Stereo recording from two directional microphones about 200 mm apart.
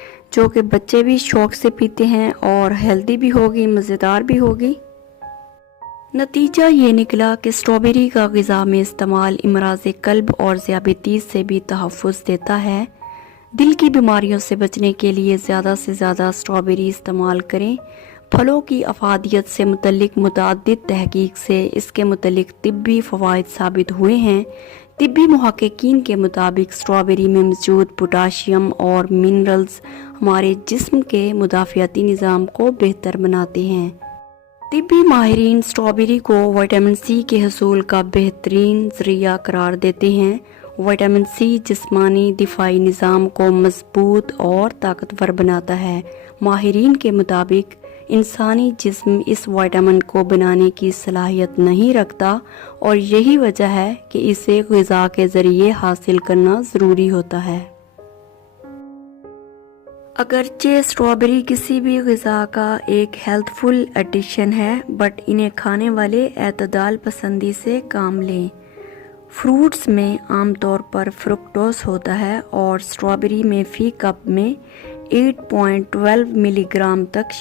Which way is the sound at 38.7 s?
45° left (ahead or behind).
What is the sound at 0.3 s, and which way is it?
Speech, 45° left (ahead or behind).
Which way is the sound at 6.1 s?
50° left (ahead or behind).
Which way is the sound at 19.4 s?
45° left (ahead or behind).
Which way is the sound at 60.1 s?
50° left (ahead or behind).